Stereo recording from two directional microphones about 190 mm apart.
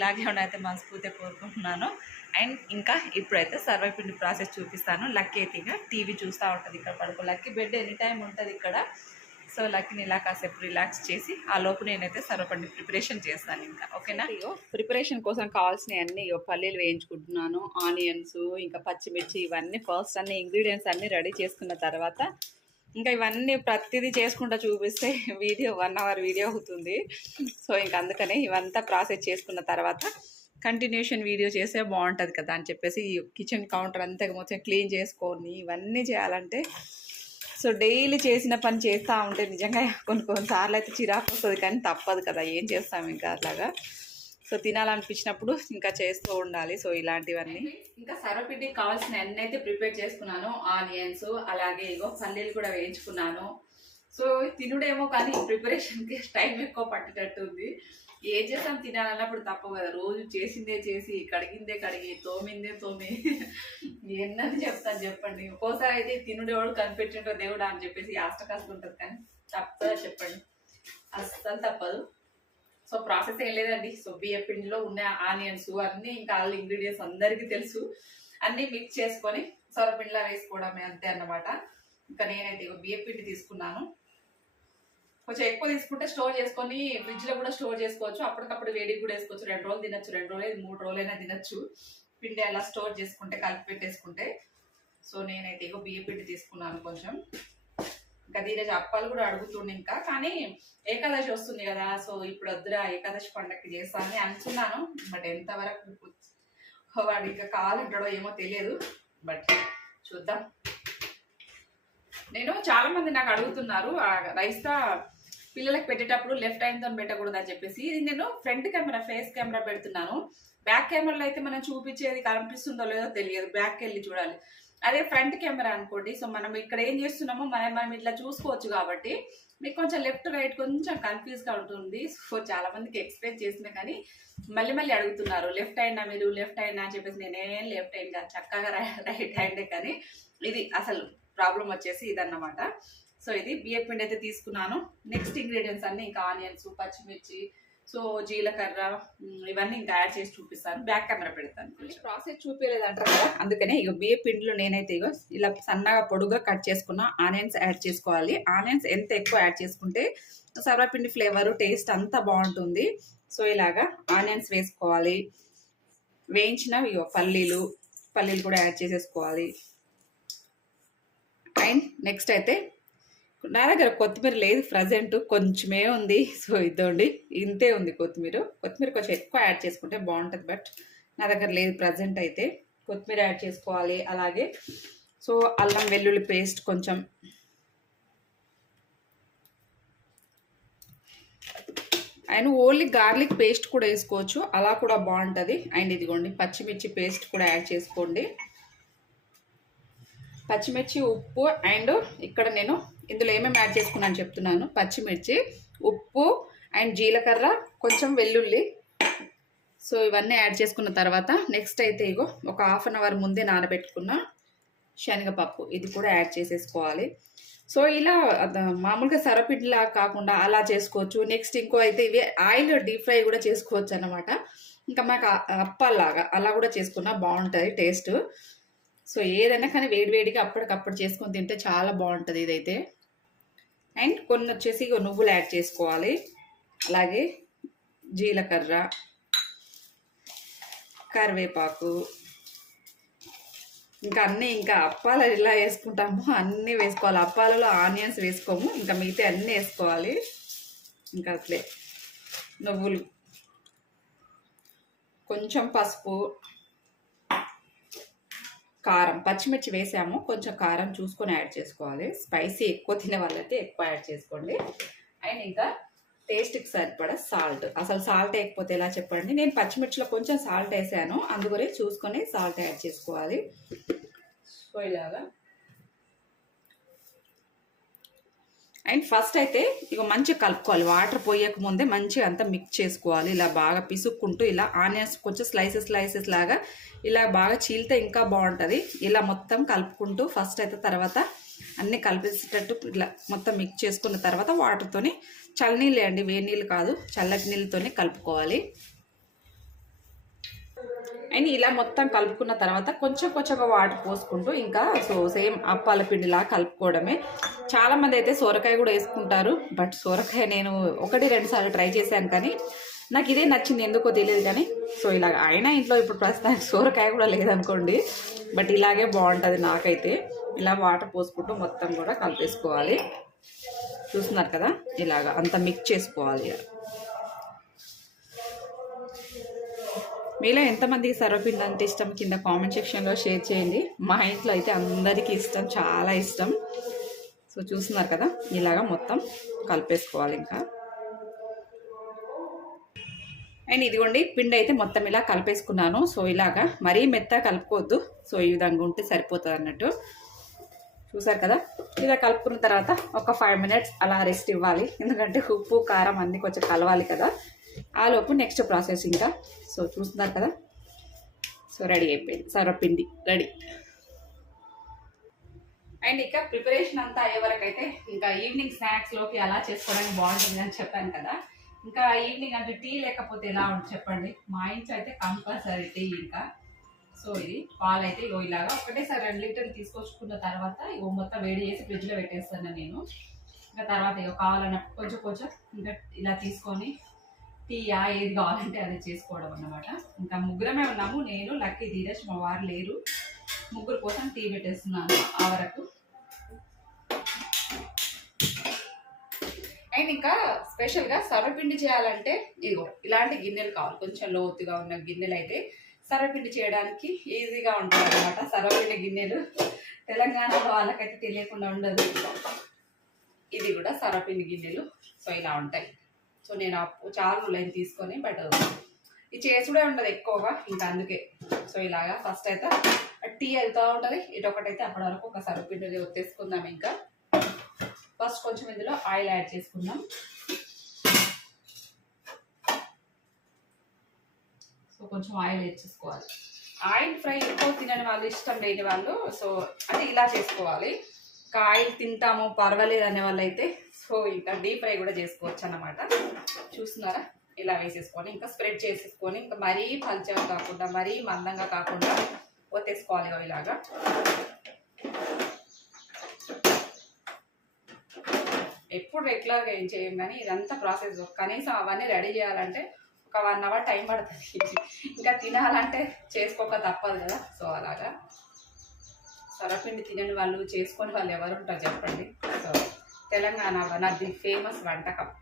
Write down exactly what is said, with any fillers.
ఇలాగే ఉండైతే మనస్ఫూర్తిగా కోరుకుంటున్నాను. అండ్ ఇంకా ఇప్పుడైతే సర్వపిండి ప్రాసెస్ చూపిస్తాను. లక్కీ అయితే ఇక టీవీ చూస్తూ ఉంటుంది ఇక్కడ పడుకో. లక్కీ బెడ్ ఎనీ టైం ఉంటుంది ఇక్కడ. సో లక్కీని ఇలా కాసేపు రిలాక్స్ చేసి ఆ లోపు నేనైతే సర్వపిండి ప్రిపరేషన్ చేస్తాను ఇంకా. ఓకేనా? ఇగో ప్రిపరేషన్ కోసం కావాల్సినవి అన్నీ ఇగో పల్లీలు వేయించుకుంటున్నాను, ఆనియన్స్ ఇంకా పచ్చిమిర్చి ఇవన్నీ ఫస్ట్ అన్ని ఇంగ్రీడియంట్స్ అన్నీ రెడీ చేసుకున్న తర్వాత ఇంకా ఇవన్నీ ప్రతిదీ చేసుకుంటా చూపిస్తే వీడియో వన్ అవర్ వీడియో అవుతుంది. సో ఇంక అందుకనే ఇవంతా ప్రాసెస్ చేసుకున్న తర్వాత కంటిన్యూషన్ వీడియో చేస్తే బాగుంటుంది కదా అని చెప్పేసి కిచెన్ కౌంటర్ అంతా మొత్తం క్లీన్ చేసుకొని ఇవన్నీ చేయాలంటే సో డైలీ చేసిన పని చేస్తూ ఉంటే నిజంగా కొన్ని కొన్నిసార్లు అయితే చిరాకు వస్తుంది, కానీ తప్పదు కదా, ఏం చేస్తాం ఇంకా అట్లాగా. సో తినాలనిపించినప్పుడు ఇంకా చేస్తూ ఉండాలి. సో ఇలాంటివన్నీ ఇంకా సర్వపిండికి కావాల్సిన అన్నీ అయితే ప్రిపేర్ చేసుకున్నాను. ఆనియన్స్ అలాగే ఇగో పల్లీలు కూడా వేయించుకున్నాను. సో తినుడేమో కానీ ప్రిపరేషన్కి టైం ఎక్కువ పట్టేటట్టు ఉంది. ఏం చేస్తాం, తినాలన్నప్పుడు తప్పవు కదా. రోజు చేసిందే చేసి కడిగిందే కడిగి తోమిందే తోమి ఎన్నది చెప్తాను చెప్పండి. ఒక్కోసారి అయితే తినుడేవాడు కనిపెట్టింటో దేవుడా అని చెప్పేసి ఆస్త కష్టం ఉంటుంది, కానీ తప్పదా చెప్పండి, అస్సలు తప్పదు. సో ప్రాసెస్ ఏం లేదండి. సో బియ్యం పిండిలో ఉన్న ఆనియన్స్ అన్నీ ఇంకా ఆల్ ఇంగ్రీడియంట్స్ అందరికీ తెలుసు, అన్నీ మిక్స్ చేసుకొని సొరపిండిలా వేసుకోవడమే అంతే అన్నమాట. ఇంకా నేనైతే ఇక బియ్యం పిండి తీసుకున్నాను. కొంచెం ఎక్కువ తీసుకుంటే స్టోర్ చేసుకొని ఫ్రిడ్జ్లో కూడా స్టోర్ చేసుకోవచ్చు, అప్పటికప్పుడు వేడికి కూడా వేసుకోవచ్చు. రెండు రోజులు తినచ్చు, రెండు రోజులు మూడు రోజులైనా తినచ్చు పిండి అలా స్టోర్ చేసుకుంటే, కలిపి పెట్టేసుకుంటే. సో నేనైతే ఇక బియ్యం పిండి తీసుకున్నాను కొంచెం. ఇంకా దీని అప్పాలు కూడా అడుగుతుండే ఇంకా, కానీ ఏకాదశి వస్తుంది కదా, సో ఇప్పుడు వద్దురా ఏకాదశి పండగకి చేస్తానని అనుకున్నాను. బట్ ఎంతవరకు వాడు ఇంకా కావాలంటాడో ఏమో తెలియదు, బట్ చూద్దాం. నేను చాలా మంది నాకు అడుగుతున్నారు రైస్తా పిల్లలకు పెట్టేటప్పుడు లెఫ్ట్ హ్యాండ్తో పెట్టకూడదు అని చెప్పేసి. ఇది నేను ఫ్రంట్ కెమెరా ఫేస్ కెమెరా పెడుతున్నాను. బ్యాక్ కెమెరాలో అయితే మనం చూపించేది కనిపిస్తుందో లేదో తెలియదు, బ్యాక్ వెళ్ళి చూడాలి. అదే ఫ్రంట్ కెమెరా అనుకోండి, సో మనం ఇక్కడ ఏం చేస్తున్నామో మనం మనం ఇట్లా చూసుకోవచ్చు కాబట్టి మీకు కొంచెం లెఫ్ట్ రైట్ కొంచెం కన్ఫ్యూజ్గా ఉంటుంది. సో చాలా మందికి ఎక్స్ప్లెయిన్ చేసినా కానీ మళ్ళీ మళ్ళీ అడుగుతున్నారు లెఫ్ట్ హ్యాండా మీరు లెఫ్ట్ హ్యాండ్ అని చెప్పేసి. నేనేం లెఫ్ట్ హ్యాండ్ కాదు, చక్కగా రైట్ హ్యాండే, కానీ ఇది అసలు ప్రాబ్లం వచ్చేసి ఇదన్నమాట. సో ఇది బియ్యం పిండి అయితే తీసుకున్నాను. నెక్స్ట్ ఇంగ్రీడియంట్స్ అన్నీ ఇంకా ఆనియన్స్, పచ్చిమిర్చి, సో జీలకర్ర ఇవన్నీ ఇంకా యాడ్ చేసి చూపిస్తాను. బ్యాక్ కెమెరా పెడతాను. ప్రాసెస్ చూపించలేదు అంటారు కదా, అందుకనే ఇక బియ్యం పిండిలో నేనైతే ఇగో ఇలా సన్నగా పొడుగా కట్ చేసుకున్న ఆనియన్స్ యాడ్ చేసుకోవాలి. ఆనియన్స్ ఎంత ఎక్కువ యాడ్ చేసుకుంటే సర్వపిండి ఫ్లేవర్ టేస్ట్ అంతా బాగుంటుంది. సో ఇలాగా ఆనియన్స్ వేసుకోవాలి. వేయించిన ఇగో పల్లీలు పల్లీలు కూడా యాడ్ చేసేసుకోవాలి. అండ్ నెక్స్ట్ అయితే నా దగ్గర కొత్తిమీర లేదు ప్రజెంట్, కొంచెమే ఉంది. సో ఇదండి ఇంతే ఉంది కొత్తిమీర. కొత్తిమీర కొంచెం ఎక్కువ యాడ్ చేసుకుంటే బాగుంటుంది, బట్ నా దగ్గర లేదు ప్రజెంట్ అయితే. కొత్తిమీర యాడ్ చేసుకోవాలి. అలాగే సో అల్లం వెల్లుల్లి పేస్ట్ కొంచెం, అండ్ ఓన్లీ గార్లిక్ పేస్ట్ కూడా వేసుకోవచ్చు, అలా కూడా బాగుంటుంది. అండ్ ఇదిగోండి పచ్చిమిర్చి పేస్ట్ కూడా యాడ్ చేసుకోండి. పచ్చిమిర్చి, ఉప్పు, అండ్ ఇక్కడ నేను ఇందులో ఏమేమి యాడ్ చేసుకున్నాను చెప్తున్నాను. పచ్చిమిర్చి, ఉప్పు, అండ్ జీలకర్ర, కొంచెం వెల్లుల్లి. సో ఇవన్నీ యాడ్ చేసుకున్న తర్వాత నెక్స్ట్ అయితే ఇగో ఒక హాఫ్ అన్ అవర్ ముందే నానబెట్టుకున్న శనగపప్పు ఇది కూడా యాడ్ చేసేసుకోవాలి. సో ఇలా మామూలుగా సరపిండిలా కాకుండా అలా చేసుకోవచ్చు. నెక్స్ట్ ఇంకో అయితే ఇవి ఆయిల్ డీప్ ఫ్రై కూడా చేసుకోవచ్చు అన్నమాట. ఇంకా మాకు అప్పల్లాగా అలా కూడా చేసుకున్నా బాగుంటుంది టేస్ట్. సో ఏదైనా కానీ వేడివేడిగా అప్పటికప్పుడు చేసుకొని తింటే చాలా బాగుంటుంది ఇదైతే. అండ్ కొన్ని వచ్చేసి నువ్వులు యాడ్ చేసుకోవాలి. అలాగే జీలకర్ర, కరివేపాకు, ఇంకా అన్నీ ఇంకా అప్పాలు ఇలా వేసుకుంటాము అన్నీ వేసుకోవాలి. అప్పాలలో ఆనియన్స్ వేసుకోము, ఇంకా మిగతా అన్నీ వేసుకోవాలి. ఇంకా అట్లే నువ్వులు, కొంచెం పసుపు, కారం, పచ్చిమిర్చి వేసాము, కొంచెం కారం చూసుకొని యాడ్ చేసుకోవాలి. స్పైసీ ఎక్కువ తినే వాళ్ళైతే ఎక్కువ యాడ్ చేసుకోండి. అండ్ ఇంకా టేస్ట్కి సరిపడా సాల్ట్. అసలు సాల్ట్ వేయకపోతే ఎలా చెప్పండి. నేను పచ్చిమిర్చిలో కొంచెం సాల్ట్ వేసాను, అందుకని చూసుకొని సాల్ట్ యాడ్ చేసుకోవాలి. సో ఇలాగా. అండ్ ఫస్ట్ అయితే ఇక మంచిగా కలుపుకోవాలి. వాటర్ పోయక ముందే మంచిగా అంతా మిక్స్ చేసుకోవాలి. ఇలా బాగా పిసుక్కుంటూ ఇలా ఆనియన్స్ కొంచెం స్లైసెస్ స్లైసెస్ లాగా ఇలా బాగా చీలితే ఇంకా బాగుంటుంది. ఇలా మొత్తం కలుపుకుంటూ ఫస్ట్ అయితే తర్వాత అన్నీ కలిపేసేటట్టు ఇట్లా మొత్తం మిక్స్ చేసుకున్న తర్వాత వాటర్తోని, చల్లనీళ్ళే అండి, వేడి నీళ్ళు కాదు, చల్లటి నీళ్ళతోనే కలుపుకోవాలి. అండ్ ఇలా మొత్తం కలుపుకున్న తర్వాత కొంచెం కొంచెంగా వాటర్ పోసుకుంటూ ఇంకా సో సేమ్ అప్పాల పిండిలా కలుపుకోవడమే. చాలామంది అయితే సొరకాయ కూడా వేసుకుంటారు, బట్ సొరకాయ నేను ఒకటి రెండు సార్లు ట్రై చేశాను కానీ నాకు ఇదే నచ్చింది, ఎందుకో తెలియదు కానీ. సో ఇలాగ అయినా ఇంట్లో ఇప్పుడు ప్రస్తుతానికి సొరకాయ కూడా లేదనుకోండి, బట్ ఇలాగే బాగుంటుంది నాకైతే. ఇలా వాటర్ పోసుకుంటూ మొత్తం కూడా కలిపేసుకోవాలి. చూస్తున్నారు కదా, ఇలాగ అంతా మిక్స్ చేసుకోవాలి. మీలో ఎంతమందికి సర్వపిండి అంటే ఇష్టం కింద కామెంట్ సెక్షన్లో షేర్ చేయండి. మా ఇంట్లో అయితే అందరికీ ఇష్టం, చాలా ఇష్టం. సో చూస్తున్నారు కదా, ఇలాగ మొత్తం కలిపేసుకోవాలి ఇంకా. అండ్ ఇదిగోండి పిండి అయితే మొత్తం ఇలా కలిపేసుకున్నాను. సో ఇలాగా మరీ మెత్తగా కలుపుకోవద్దు, సో ఈ విధంగా ఉంటే సరిపోతుంది అన్నట్టు. చూసారు కదా, ఇలా కలుపుకున్న తర్వాత ఒక ఫైవ్ మినిట్స్ అలా రెస్ట్ ఇవ్వాలి, ఎందుకంటే ఉప్పు కారం అన్నీ కొంచెం కలవాలి కదా. ఆ లోపు నెక్స్ట్ ప్రాసెస్ ఇంకా. సో చూస్తున్నారు కదా, సో రెడీ అయిపోయింది సర్వపిండి రెడీ. అండ్ ఇక ప్రిపరేషన్ అంతా అయ్యే వరకు అయితే ఇంకా ఈవినింగ్ స్నాక్స్లోకి అలా చేసుకోవడానికి బాగుంటుంది అని చెప్పాను కదా. ఇంకా ఈవినింగ్ అంటే టీ లేకపోతే ఎలా ఉంటుంది చెప్పండి. మా ఇంట్లో అయితే కంపల్సరీ టీ. ఇంకా సో ఇది పాలు అయితే ఇగో ఇలాగా ఒకటేసారి రెండు లీటర్లు తీసుకొచ్చుకున్న తర్వాత ఇగో మొత్తం వేడి చేసి ఫ్రిడ్జ్లో పెట్టేస్తాను నేను. ఇంకా తర్వాత ఇగో కావాలన్నప్పుడు కొంచెం కొంచెం ఇంకా ఇలా తీసుకొని టీయా ఏది కావాలంటే అది చేసుకోవడం అన్నమాట. ఇంకా ముగ్గురమే ఉన్నాము, నేను లక్కీ ధీరజ్, మా వారు లేరు. ముగ్గురు కోసం టీ పెట్టేస్తున్నాను ఆ వరకు. అండ్ ఇంకా స్పెషల్గా సర్వపిండి చేయాలంటే ఇదిగో ఇలాంటి గిన్నెలు కావాలి, కొంచెం లోతుగా ఉన్న గిన్నెలు అయితే సర్వపిండి చేయడానికి ఈజీగా ఉంటుంది అనమాట. సర్వపిండి గిన్నెలు తెలంగాణ వాళ్ళకైతే తెలియకుండా ఉండదు. ఇది కూడా సర్వపిండి గిన్నెలు. సో ఇలా ఉంటాయి. సో నేను చాలా లైన్ తీసుకొని, బట్ ఇది చేసుడే ఉండదు ఎక్కువగా, ఇంకా అందుకే. సో ఇలాగా ఫస్ట్ అయితే టీ వెళ్తూ ఉంటుంది, ఇటు ఒకటైతే అప్పటి వరకు ఒక సర్వపిండి వచ్చేసుకుందాం. ఇంకా ఫస్ట్ కొంచెం ఇందులో ఆయిల్ యాడ్ చేసుకుందాం. సో కొంచెం ఆయిల్ యాడ్ చేసుకోవాలి. ఆయిల్ ఫ్రై ఎక్కువ తినని వాళ్ళు, ఇష్టం లేని వాళ్ళు సో అంటే ఇలా చేసుకోవాలి. ఇంకా ఆయిల్ తింటాము పర్వాలేదు అనే వాళ్ళు అయితే సో ఇంకా డీప్ ఫ్రై కూడా చేసుకోవచ్చు అన్నమాట. చూస్తున్నారా, ఇలా వేసేసుకొని ఇంకా స్ప్రెడ్ చేసేసుకొని ఇంకా మరీ పల్చగా కాకుండా మరీ మందంగా కాకుండా ఒత్తేసుకోవాలి ఇలాగా. ఎప్పుడు రెగ్యులర్గా ఏం చేయం కానీ ఇదంతా ప్రాసెస్ కనీసం అవన్నీ రెడీ చేయాలంటే ఒక వన్ అవర్ టైం పడుతుంది. ఇంకా తినాలంటే చేసుకోక తప్పదు కదా. సో అలాగా సర్వపిండి తినని వాళ్ళు చేసుకొని వాళ్ళు ఎవరు ఉంటారు చెప్పండి. సో తెలంగాణ అది ఫేమస్ వంటకం.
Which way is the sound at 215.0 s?
40° left (ahead or behind).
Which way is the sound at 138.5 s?
Centre (ahead or behind).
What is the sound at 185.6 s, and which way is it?
Speech, 40° left (ahead or behind).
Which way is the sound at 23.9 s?
5° right (ahead or behind).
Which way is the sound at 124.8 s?
Centre (ahead or behind).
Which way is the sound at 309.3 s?
30° left (ahead or behind).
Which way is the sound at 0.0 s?
Centre (ahead or behind).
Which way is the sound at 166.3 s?
40° left (ahead or behind).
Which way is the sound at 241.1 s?
40° left (ahead or behind).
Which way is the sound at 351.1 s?
30° left (ahead or behind).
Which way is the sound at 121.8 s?
Centre (ahead or behind).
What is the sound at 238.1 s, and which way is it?
Speech, 40° left (ahead or behind).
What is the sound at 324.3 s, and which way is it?
A woman's voice, 30° left (ahead or behind).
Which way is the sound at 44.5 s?
5° right (ahead or behind).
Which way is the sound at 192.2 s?
35° left (ahead or behind).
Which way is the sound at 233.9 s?
35° left (ahead or behind).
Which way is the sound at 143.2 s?
Centre (ahead or behind).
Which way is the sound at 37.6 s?
10° right (ahead or behind).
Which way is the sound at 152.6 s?
25° left (ahead or behind).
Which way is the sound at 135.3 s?
5° left (ahead or behind).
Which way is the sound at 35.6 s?
15° right (ahead or behind).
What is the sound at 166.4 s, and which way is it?
Speech, 35° left (ahead or behind).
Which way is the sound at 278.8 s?
40° left (ahead or behind).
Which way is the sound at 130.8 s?
Centre (ahead or behind).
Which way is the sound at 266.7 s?
30° left (ahead or behind).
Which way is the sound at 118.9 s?
Centre (ahead or behind).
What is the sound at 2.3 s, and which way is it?
A woman's voice, 10° left (ahead or behind).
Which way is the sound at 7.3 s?
30° left (ahead or behind).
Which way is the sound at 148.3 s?
Centre (ahead or behind).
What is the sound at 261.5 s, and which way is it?
Speech, 35° left (ahead or behind).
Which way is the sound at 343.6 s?
35° left (ahead or behind).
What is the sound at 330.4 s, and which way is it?
A woman's voice, 40° left (ahead or behind).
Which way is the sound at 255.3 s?
35° left (ahead or behind).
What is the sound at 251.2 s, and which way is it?
Speech, 40° left (ahead or behind).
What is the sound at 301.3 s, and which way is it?
A woman's voice, 30° left (ahead or behind).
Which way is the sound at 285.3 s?
45° left (ahead or behind).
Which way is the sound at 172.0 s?
45° left (ahead or behind).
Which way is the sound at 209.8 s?
25° left (ahead or behind).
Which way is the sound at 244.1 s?
40° left (ahead or behind).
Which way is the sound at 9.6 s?
15° left (ahead or behind).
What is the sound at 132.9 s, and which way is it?
A woman's voice, centre (ahead or behind).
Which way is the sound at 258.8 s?
30° left (ahead or behind).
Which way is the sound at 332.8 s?
25° left (ahead or behind).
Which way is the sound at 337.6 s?
30° left (ahead or behind).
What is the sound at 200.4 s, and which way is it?
Speech, 25° left (ahead or behind).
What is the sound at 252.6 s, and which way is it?
Speech, 40° left (ahead or behind).